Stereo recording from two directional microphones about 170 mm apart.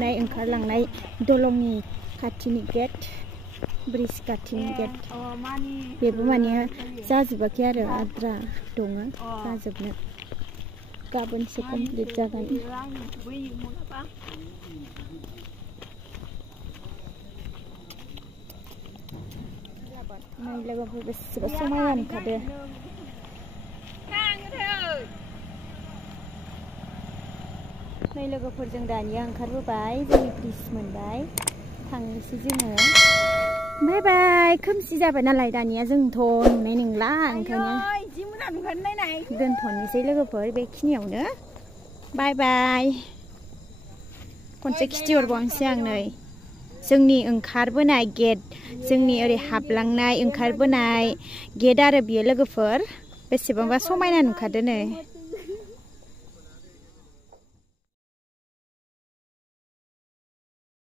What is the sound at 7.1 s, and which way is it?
Speech, 45° right (ahead or behind).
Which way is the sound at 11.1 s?
30° right (ahead or behind).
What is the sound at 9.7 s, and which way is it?
Speech, 55° right (ahead or behind).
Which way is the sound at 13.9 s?
Centre (ahead or behind).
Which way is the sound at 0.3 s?
45° right (ahead or behind).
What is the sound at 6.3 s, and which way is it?
Speech, 55° right (ahead or behind).